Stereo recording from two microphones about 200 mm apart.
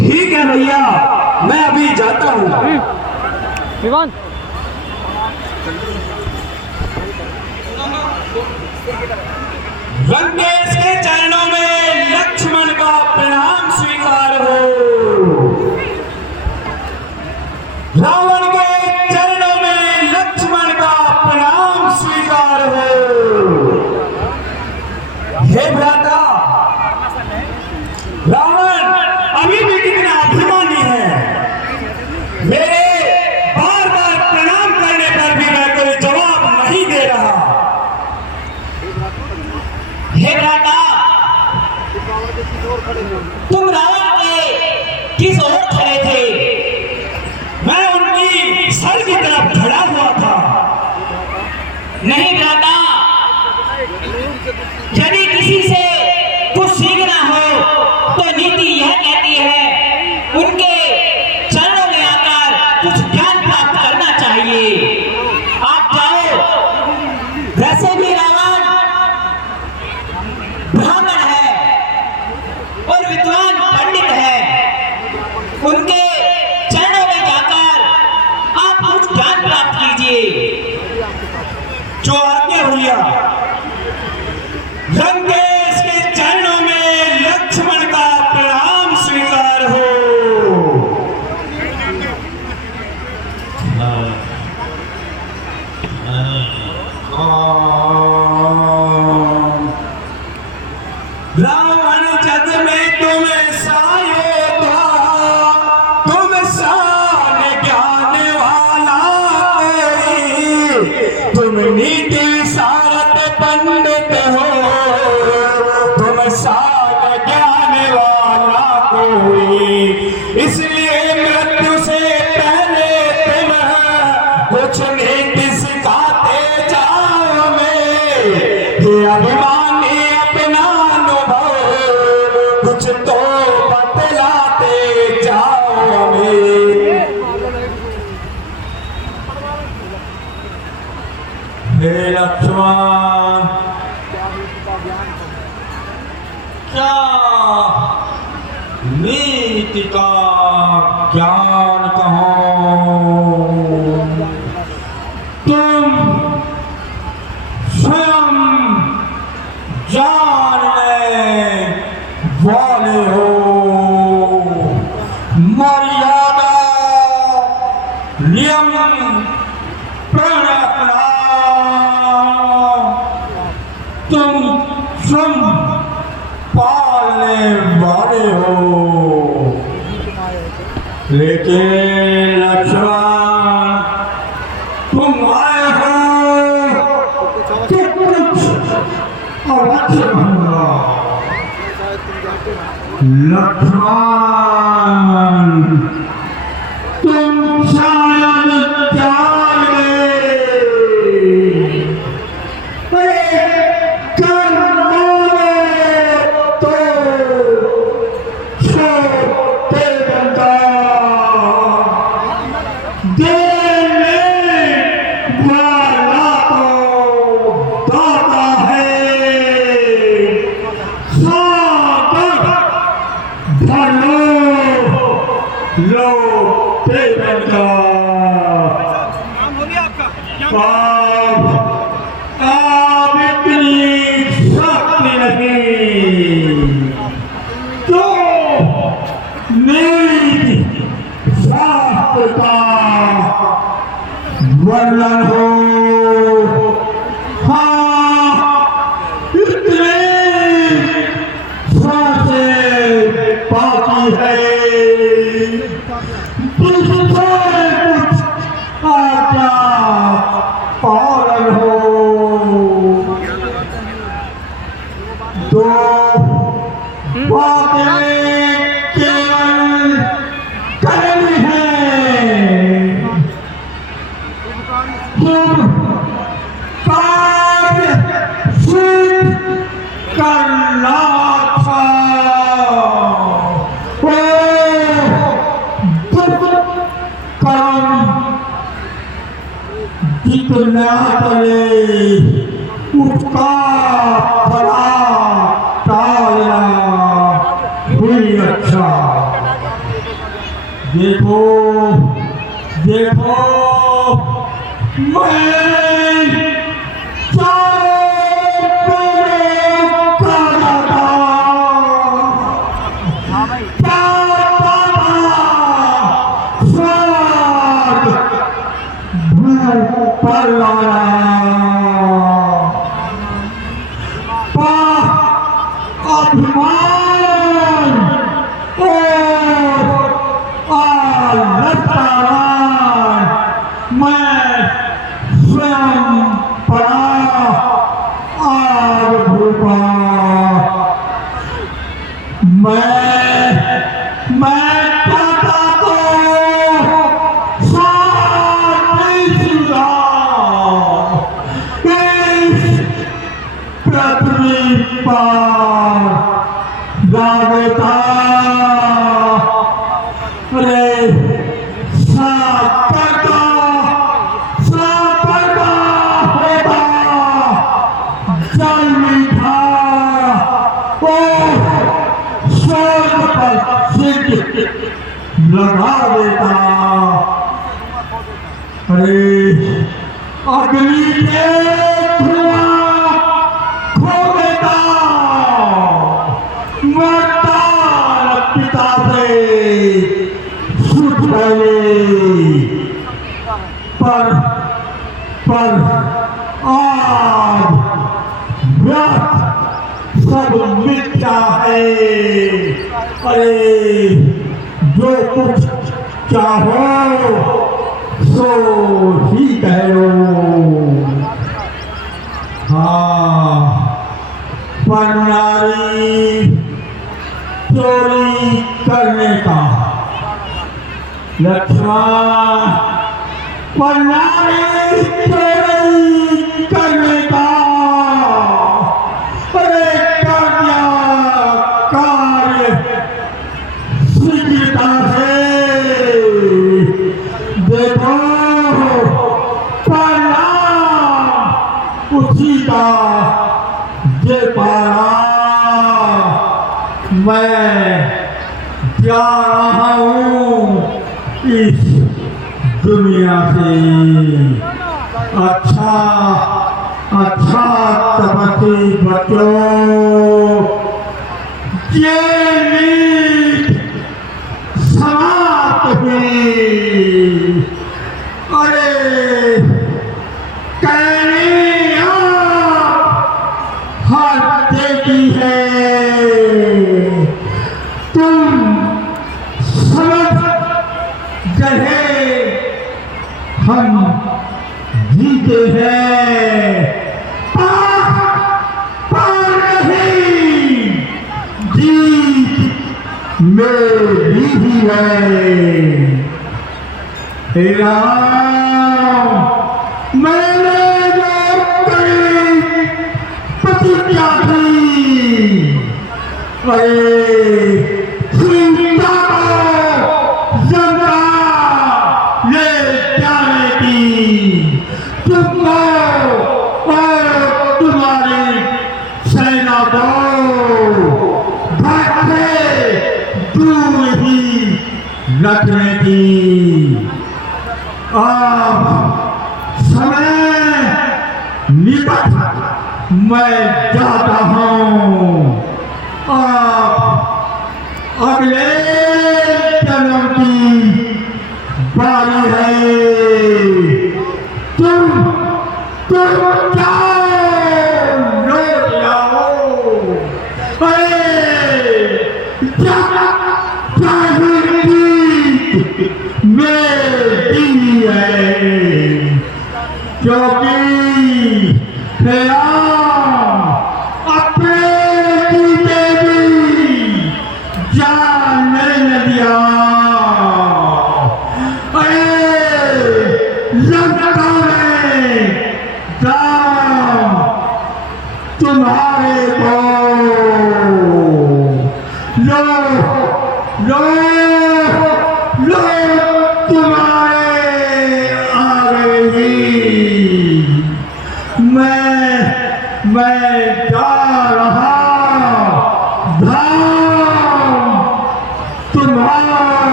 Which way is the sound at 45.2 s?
35° right (ahead or behind).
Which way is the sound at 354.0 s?
30° left (ahead or behind).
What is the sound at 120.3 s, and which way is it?
Music, 35° right (ahead or behind).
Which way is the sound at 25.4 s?
20° right (ahead or behind).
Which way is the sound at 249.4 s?
30° left (ahead or behind).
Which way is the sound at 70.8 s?
35° right (ahead or behind).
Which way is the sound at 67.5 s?
35° right (ahead or behind).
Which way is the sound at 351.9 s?
30° left (ahead or behind).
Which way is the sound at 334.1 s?
30° left (ahead or behind).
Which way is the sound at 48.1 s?
40° right (ahead or behind).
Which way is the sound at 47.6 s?
40° right (ahead or behind).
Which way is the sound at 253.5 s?
30° left (ahead or behind).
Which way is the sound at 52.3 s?
40° right (ahead or behind).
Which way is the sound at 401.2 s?
30° left (ahead or behind).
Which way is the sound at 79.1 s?
35° right (ahead or behind).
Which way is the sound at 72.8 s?
35° right (ahead or behind).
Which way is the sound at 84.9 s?
35° right (ahead or behind).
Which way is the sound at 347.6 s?
30° left (ahead or behind).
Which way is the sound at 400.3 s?
30° left (ahead or behind).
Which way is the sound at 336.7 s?
30° left (ahead or behind).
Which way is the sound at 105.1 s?
30° right (ahead or behind).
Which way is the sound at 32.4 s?
45° right (ahead or behind).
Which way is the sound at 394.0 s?
30° left (ahead or behind).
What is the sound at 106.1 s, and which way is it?
Music, 25° right (ahead or behind).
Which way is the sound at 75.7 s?
35° right (ahead or behind).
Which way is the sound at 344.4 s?
30° left (ahead or behind).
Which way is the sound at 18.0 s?
20° right (ahead or behind).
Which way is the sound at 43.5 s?
35° right (ahead or behind).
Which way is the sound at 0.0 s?
15° left (ahead or behind).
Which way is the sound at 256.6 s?
30° left (ahead or behind).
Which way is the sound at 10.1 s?
40° right (ahead or behind).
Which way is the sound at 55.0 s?
35° right (ahead or behind).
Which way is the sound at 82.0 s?
35° right (ahead or behind).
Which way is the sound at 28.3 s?
30° right (ahead or behind).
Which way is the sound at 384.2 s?
30° left (ahead or behind).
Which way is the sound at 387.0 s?
30° left (ahead or behind).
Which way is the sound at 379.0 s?
30° left (ahead or behind).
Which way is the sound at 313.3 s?
30° left (ahead or behind).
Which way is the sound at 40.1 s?
40° right (ahead or behind).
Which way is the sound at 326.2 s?
30° left (ahead or behind).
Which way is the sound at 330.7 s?
30° left (ahead or behind).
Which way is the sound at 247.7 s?
35° left (ahead or behind).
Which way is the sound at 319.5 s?
30° left (ahead or behind).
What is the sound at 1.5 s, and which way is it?
A man's voice, 25° right (ahead or behind).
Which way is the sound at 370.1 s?
30° left (ahead or behind).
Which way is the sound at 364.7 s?
30° left (ahead or behind).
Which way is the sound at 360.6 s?
30° left (ahead or behind).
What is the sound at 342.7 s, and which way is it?
Chant, 30° left (ahead or behind).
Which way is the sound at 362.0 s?
30° left (ahead or behind).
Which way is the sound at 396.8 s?
30° left (ahead or behind).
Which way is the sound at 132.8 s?
30° right (ahead or behind).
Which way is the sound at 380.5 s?
30° left (ahead or behind).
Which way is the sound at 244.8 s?
30° left (ahead or behind).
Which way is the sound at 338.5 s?
30° left (ahead or behind).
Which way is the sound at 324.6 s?
30° left (ahead or behind).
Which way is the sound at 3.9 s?
20° right (ahead or behind).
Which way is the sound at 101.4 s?
35° right (ahead or behind).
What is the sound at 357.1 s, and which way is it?
Chant, 30° left (ahead or behind).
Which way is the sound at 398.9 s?
30° left (ahead or behind).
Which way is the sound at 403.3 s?
30° left (ahead or behind).